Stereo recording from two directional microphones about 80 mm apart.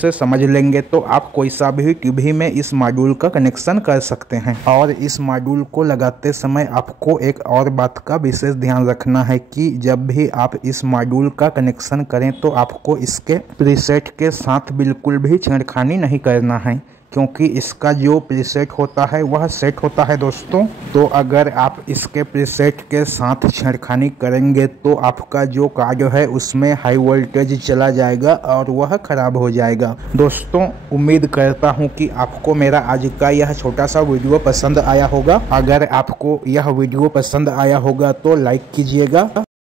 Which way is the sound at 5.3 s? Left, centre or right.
Right.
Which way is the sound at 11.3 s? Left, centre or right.
Right.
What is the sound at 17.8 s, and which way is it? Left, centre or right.
Speech, right.